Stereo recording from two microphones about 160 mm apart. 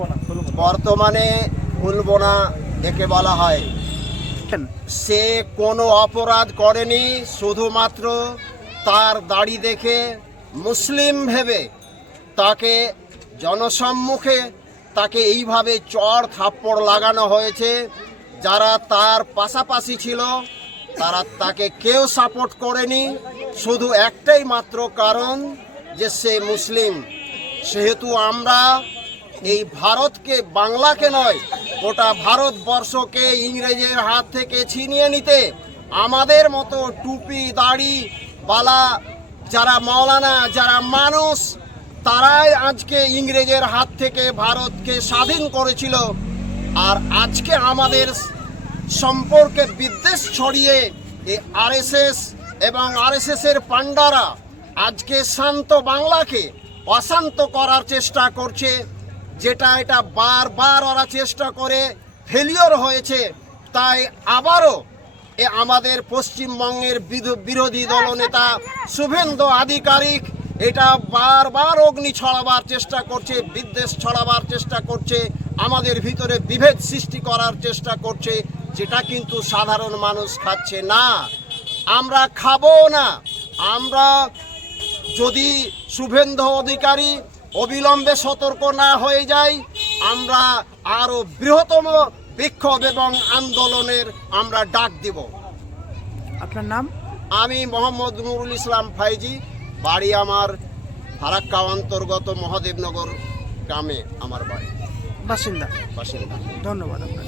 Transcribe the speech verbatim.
বর্তমানে খুলবো না একে বলা হয় সে কোনো অপরাধ করেনি, শুধুমাত্র তার দাড়ি দেখে মুসলিম ভেবে তাকে জনসম্মুখে তাকে এইভাবে চড় থাপ্পড় লাগানো হয়েছে। যারা তার পাশাপাশি ছিল তারা তাকে কেউ সাপোর্ট করেনি, শুধু একটাই মাত্র কারণ যে সে মুসলিম। সেহেতু আমরা এই ভারতকে, বাংলাকে নয় গোটা ভারতবর্ষকে ইংরেজের হাত থেকে ছিনিয়ে নিতে আমাদের মতো টুপি দাড়ি বালা যারা মৌলানা, যারা মানুষ, তারাই আজকে ইংরেজের হাত থেকে ভারতকে স্বাধীন করেছিল। আর আজকে আমাদের সম্পর্কে বিদ্বেষ ছড়িয়ে এই আরএসএস এবং আরএসএসের পান্ডারা আজকে শান্ত বাংলাকে অশান্ত করার চেষ্টা করছে, যেটা এটা বারবার ওরা চেষ্টা করে ফেলিওর হয়েছে। তাই আবারও এ আমাদের পশ্চিমবঙ্গের বিরোধী দলনেতা শুভেন্দু অধিকারী এটা বারবার অগ্নি ছড়াবার চেষ্টা করছে, বিদ্বেষ ছড়াবার চেষ্টা করছে, আমাদের ভিতরে বিভেদ সৃষ্টি করার চেষ্টা করছে, যেটা কিন্তু সাধারণ মানুষ খাচ্ছে না, আমরা খাবো না। আমরা যদি শুভেন্দু অধিকারী অবিলম্বে সতর্ক না হয়ে যায়, আমরা আরও বৃহত্তম বিক্ষোভ এবং আন্দোলনের আমরা ডাক দিব। আপনার নাম? আমি মোহাম্মদ নুরুল ইসলাম ফাইজি, বাড়ি আমার ফারাক্কা অন্তর্গত মহাদেবনগর গ্রামে আমার বাড়ি, বাসিন্দা বাসিন্দা ধন্যবাদ আপনার।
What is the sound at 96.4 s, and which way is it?
Speech, centre (ahead or behind).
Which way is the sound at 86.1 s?
15° right (ahead or behind).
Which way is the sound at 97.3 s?
10° right (ahead or behind).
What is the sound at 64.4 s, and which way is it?
Speech, 15° right (ahead or behind).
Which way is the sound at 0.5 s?
15° right (ahead or behind).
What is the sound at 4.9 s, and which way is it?
A man's voice, 15° right (ahead or behind).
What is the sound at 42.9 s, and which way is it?
A man's voice, 15° right (ahead or behind).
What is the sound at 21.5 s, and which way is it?
Speech, 15° right (ahead or behind).